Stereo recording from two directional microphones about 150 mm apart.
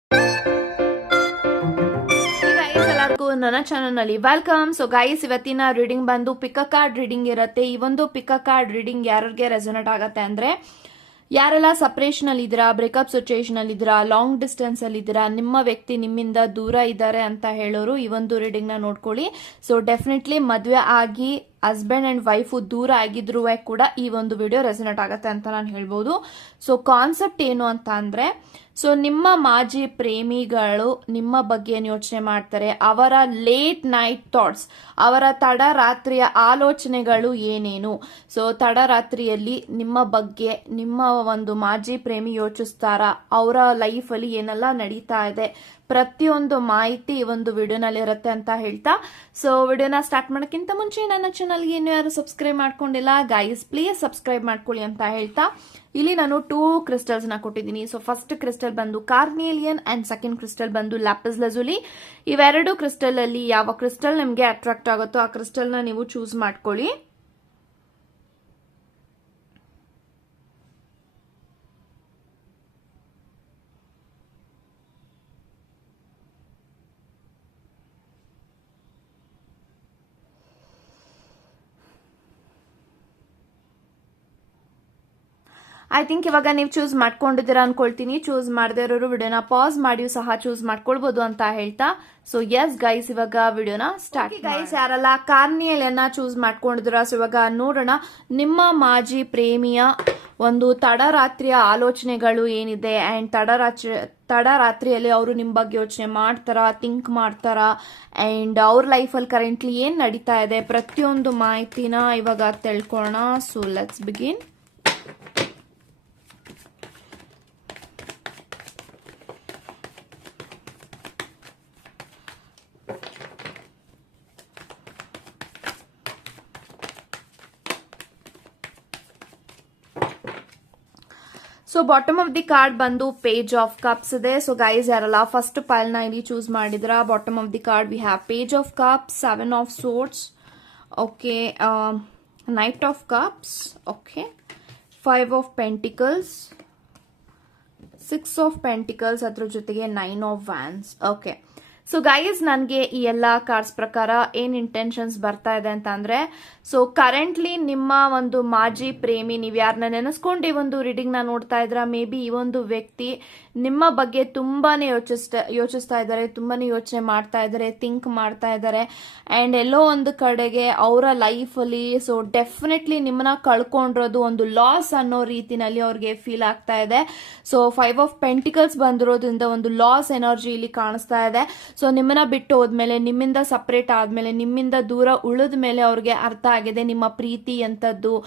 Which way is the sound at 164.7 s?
15° right (ahead or behind).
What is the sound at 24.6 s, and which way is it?
A woman's voice, 25° right (ahead or behind).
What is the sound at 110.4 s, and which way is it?
Speech, 40° right (ahead or behind).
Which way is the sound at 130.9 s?
25° right (ahead or behind).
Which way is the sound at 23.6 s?
30° right (ahead or behind).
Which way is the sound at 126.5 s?
Centre (ahead or behind).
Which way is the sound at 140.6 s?
30° right (ahead or behind).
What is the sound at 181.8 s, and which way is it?
A woman's voice, 35° right (ahead or behind).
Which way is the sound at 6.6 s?
30° right (ahead or behind).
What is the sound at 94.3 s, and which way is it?
A woman's voice, 15° right (ahead or behind).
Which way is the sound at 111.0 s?
55° right (ahead or behind).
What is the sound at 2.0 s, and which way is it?
Speech, centre (ahead or behind).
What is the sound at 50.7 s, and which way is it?
A woman's voice, 35° right (ahead or behind).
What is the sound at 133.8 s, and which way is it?
A woman's voice, 15° right (ahead or behind).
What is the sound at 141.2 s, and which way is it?
Speech, 35° right (ahead or behind).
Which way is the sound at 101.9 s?
5° right (ahead or behind).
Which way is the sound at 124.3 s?
Centre (ahead or behind).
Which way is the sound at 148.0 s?
30° right (ahead or behind).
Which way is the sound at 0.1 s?
Centre (ahead or behind).